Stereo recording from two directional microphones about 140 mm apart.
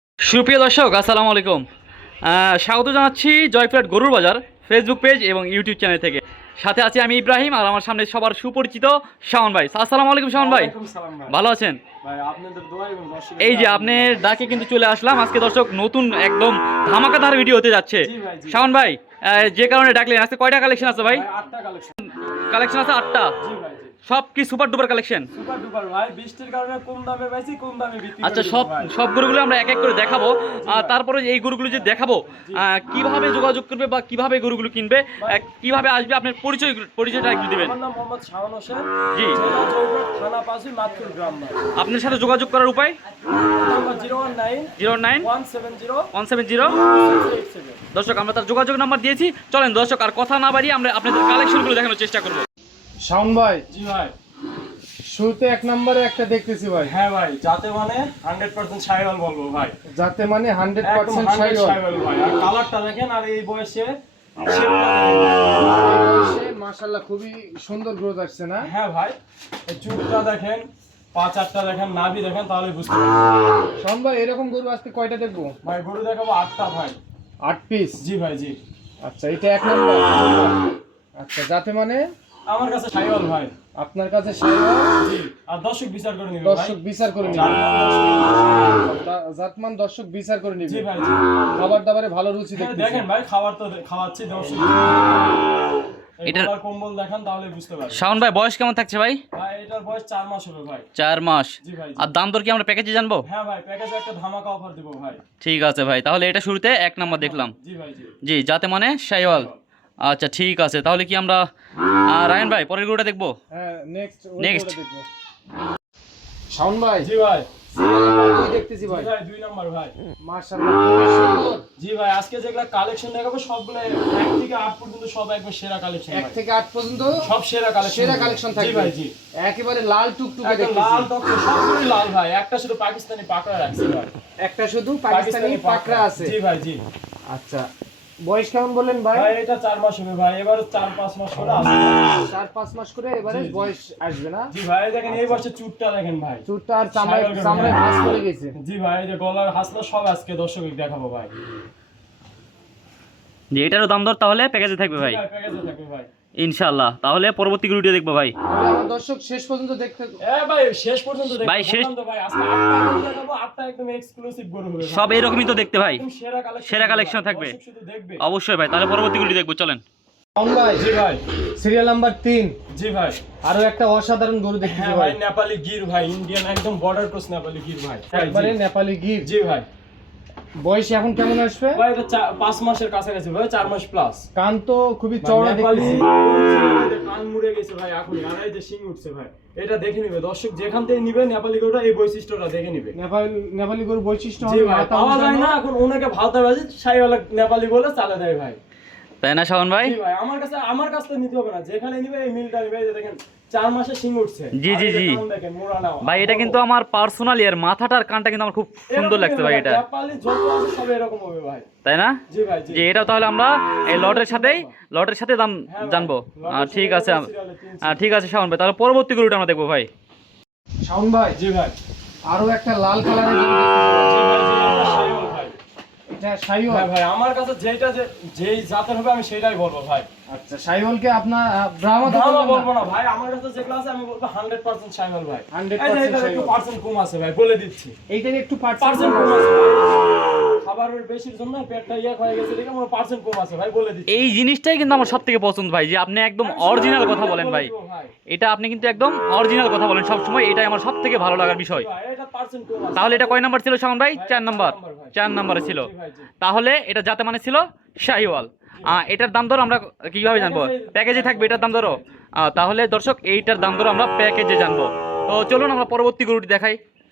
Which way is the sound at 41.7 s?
10° left (ahead or behind).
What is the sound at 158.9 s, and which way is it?
Speech, 35° right (ahead or behind).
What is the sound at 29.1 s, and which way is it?
A man's voice, 10° left (ahead or behind).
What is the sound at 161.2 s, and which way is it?
Speech, 20° left (ahead or behind).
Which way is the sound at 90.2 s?
55° right (ahead or behind).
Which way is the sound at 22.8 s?
5° left (ahead or behind).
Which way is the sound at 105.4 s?
Centre (ahead or behind).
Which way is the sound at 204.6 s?
15° left (ahead or behind).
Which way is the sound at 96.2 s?
Centre (ahead or behind).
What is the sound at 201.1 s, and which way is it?
A man's voice, 45° left (ahead or behind).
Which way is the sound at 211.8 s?
15° left (ahead or behind).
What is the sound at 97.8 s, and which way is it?
Speech, 5° left (ahead or behind).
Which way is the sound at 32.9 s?
30° left (ahead or behind).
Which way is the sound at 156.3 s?
20° left (ahead or behind).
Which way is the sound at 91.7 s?
50° right (ahead or behind).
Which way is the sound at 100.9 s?
Centre (ahead or behind).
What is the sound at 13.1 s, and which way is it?
Speech, 10° left (ahead or behind).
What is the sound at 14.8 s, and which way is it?
Speech, 15° left (ahead or behind).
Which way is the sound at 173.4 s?
60° right (ahead or behind).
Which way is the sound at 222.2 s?
40° right (ahead or behind).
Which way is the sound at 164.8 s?
20° left (ahead or behind).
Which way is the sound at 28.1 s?
30° left (ahead or behind).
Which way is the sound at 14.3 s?
30° left (ahead or behind).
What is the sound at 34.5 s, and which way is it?
A man's voice, 15° left (ahead or behind).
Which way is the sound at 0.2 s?
10° left (ahead or behind).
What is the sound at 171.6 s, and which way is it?
A man's voice, 65° right (ahead or behind).